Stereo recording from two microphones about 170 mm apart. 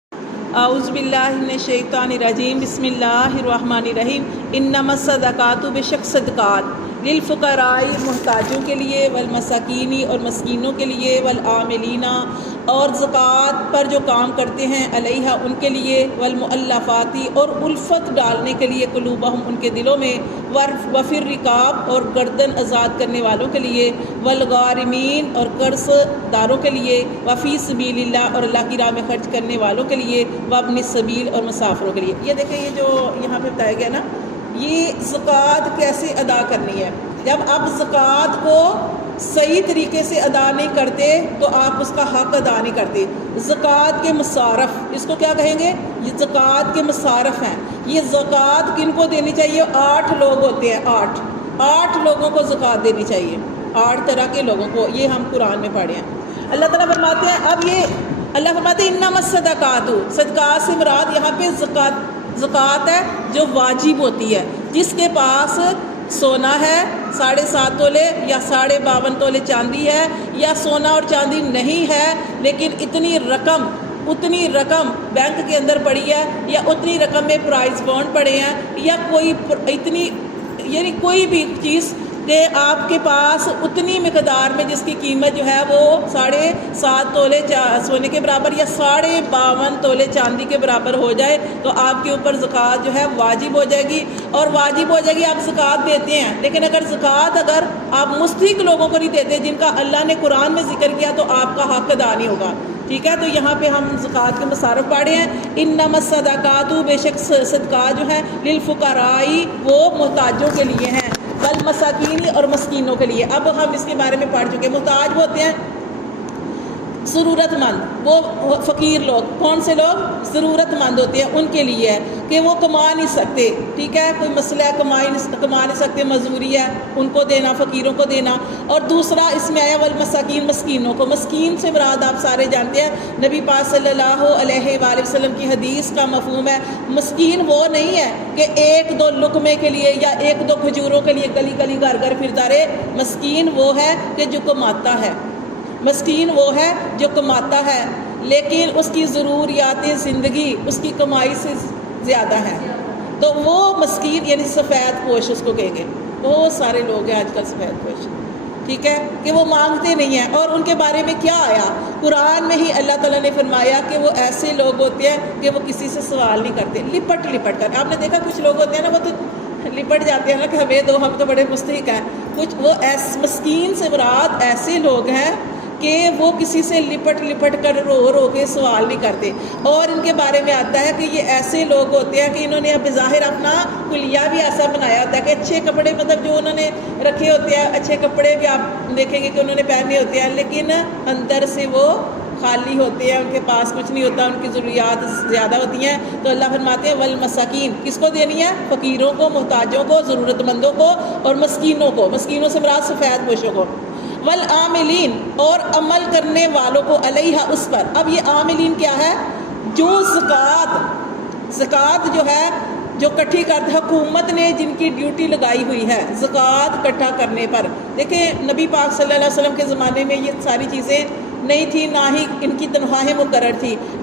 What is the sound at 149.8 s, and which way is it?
Speech, 80° left.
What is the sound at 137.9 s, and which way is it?
Speech, 75° left (ahead or behind).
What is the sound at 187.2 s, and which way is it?
Speech, 75° left (ahead or behind).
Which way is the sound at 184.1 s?
75° left (ahead or behind).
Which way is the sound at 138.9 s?
35° left (ahead or behind).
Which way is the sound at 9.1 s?
35° left (ahead or behind).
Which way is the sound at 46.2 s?
40° left (ahead or behind).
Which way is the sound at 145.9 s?
80° left.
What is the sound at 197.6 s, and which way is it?
Speech, 75° left (ahead or behind).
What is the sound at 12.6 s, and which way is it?
Speech, 35° left (ahead or behind).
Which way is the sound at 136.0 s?
40° left (ahead or behind).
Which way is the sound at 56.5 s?
30° left (ahead or behind).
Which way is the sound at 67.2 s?
35° left (ahead or behind).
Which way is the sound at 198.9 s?
35° left (ahead or behind).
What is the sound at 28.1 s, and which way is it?
A woman's voice, 35° left (ahead or behind).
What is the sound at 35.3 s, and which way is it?
A woman's voice, 45° left (ahead or behind).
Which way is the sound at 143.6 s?
80° left.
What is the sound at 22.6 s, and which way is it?
A woman's voice, 35° left (ahead or behind).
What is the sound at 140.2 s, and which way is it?
Speech, 75° left (ahead or behind).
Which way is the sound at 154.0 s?
75° left (ahead or behind).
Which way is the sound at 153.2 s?
40° left (ahead or behind).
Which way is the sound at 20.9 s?
35° left (ahead or behind).